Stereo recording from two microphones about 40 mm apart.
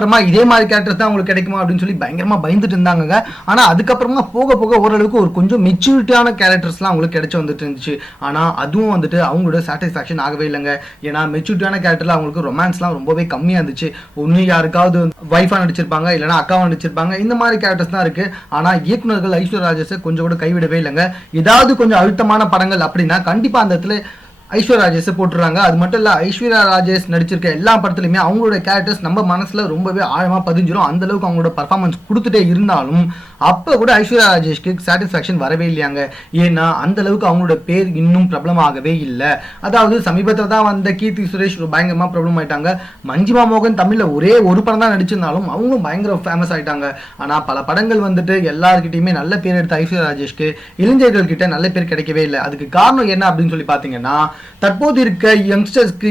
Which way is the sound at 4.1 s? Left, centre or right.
Centre.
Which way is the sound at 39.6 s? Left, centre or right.
Centre.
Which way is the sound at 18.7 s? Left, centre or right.
Centre.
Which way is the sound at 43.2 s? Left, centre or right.
Centre.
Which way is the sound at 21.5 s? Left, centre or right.
Centre.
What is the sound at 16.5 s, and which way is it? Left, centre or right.
Speech, centre.